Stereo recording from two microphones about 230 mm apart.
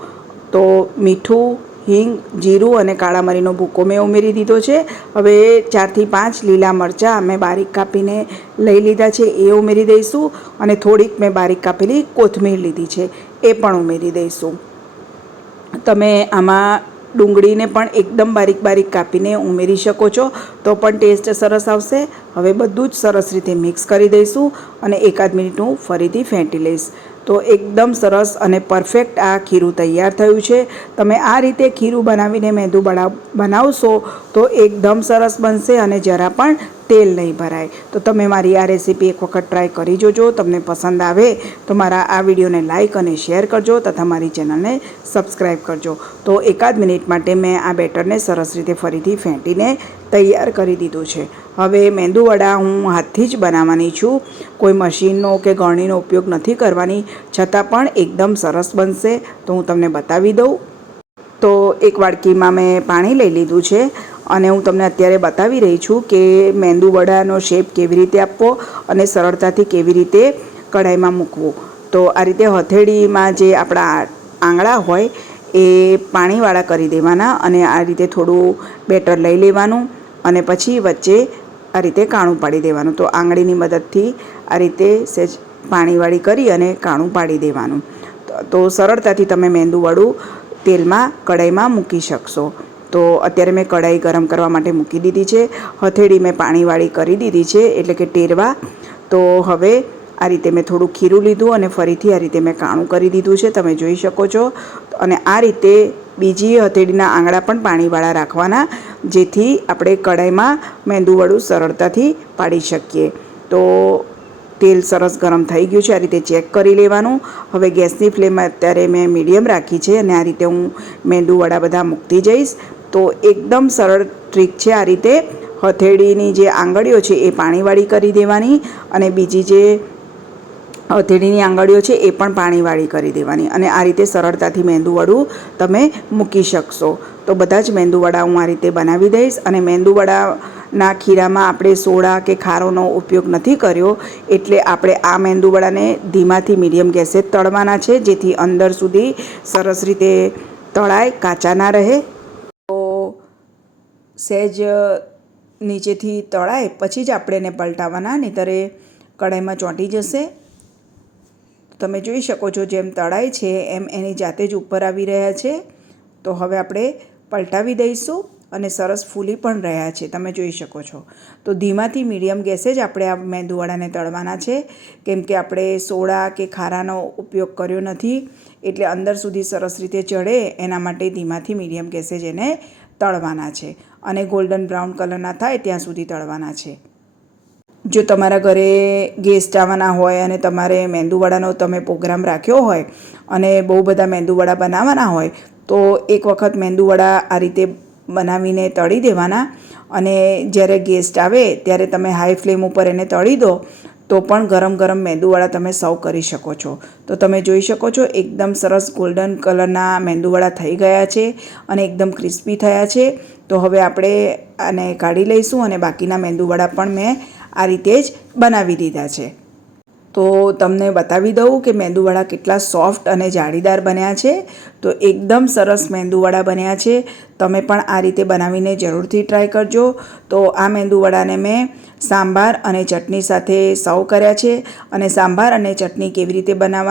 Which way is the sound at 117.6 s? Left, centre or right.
Centre.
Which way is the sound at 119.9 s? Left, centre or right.
Centre.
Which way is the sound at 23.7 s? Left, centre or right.
Centre.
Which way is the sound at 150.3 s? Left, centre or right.
Centre.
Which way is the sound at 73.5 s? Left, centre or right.
Centre.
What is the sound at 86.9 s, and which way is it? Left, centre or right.
Speech, centre.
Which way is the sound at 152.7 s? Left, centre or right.
Centre.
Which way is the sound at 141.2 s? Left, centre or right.
Centre.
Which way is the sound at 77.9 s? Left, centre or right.
Centre.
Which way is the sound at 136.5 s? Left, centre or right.
Centre.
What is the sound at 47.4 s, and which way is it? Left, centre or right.
A woman's voice, centre.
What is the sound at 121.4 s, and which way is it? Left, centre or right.
Speech, centre.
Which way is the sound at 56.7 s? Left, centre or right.
Centre.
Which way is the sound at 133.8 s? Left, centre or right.
Centre.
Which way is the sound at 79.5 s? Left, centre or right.
Centre.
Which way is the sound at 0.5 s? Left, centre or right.
Centre.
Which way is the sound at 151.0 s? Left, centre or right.
Centre.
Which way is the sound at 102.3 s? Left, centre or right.
Centre.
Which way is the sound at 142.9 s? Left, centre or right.
Centre.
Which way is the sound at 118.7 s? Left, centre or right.
Centre.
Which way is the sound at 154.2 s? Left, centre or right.
Centre.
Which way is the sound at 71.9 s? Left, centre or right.
Centre.